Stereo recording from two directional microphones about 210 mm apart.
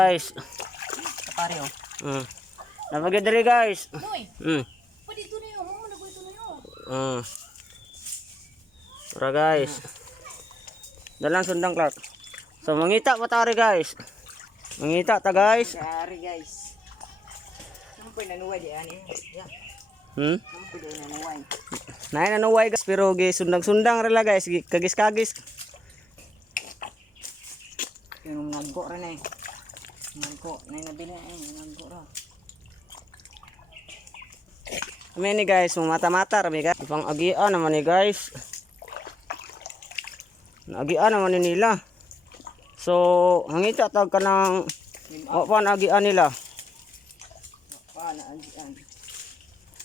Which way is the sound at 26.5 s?
40° left (ahead or behind).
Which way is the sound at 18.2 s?
40° left (ahead or behind).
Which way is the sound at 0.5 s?
50° left (ahead or behind).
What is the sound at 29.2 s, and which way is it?
Water, 40° left (ahead or behind).